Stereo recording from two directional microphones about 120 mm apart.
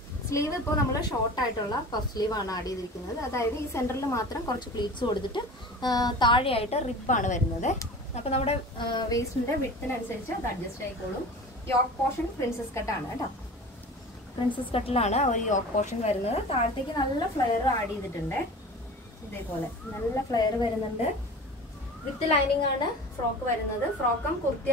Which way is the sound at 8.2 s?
55° left (ahead or behind).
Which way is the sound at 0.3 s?
25° left (ahead or behind).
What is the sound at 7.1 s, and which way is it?
A woman's voice, 90° left.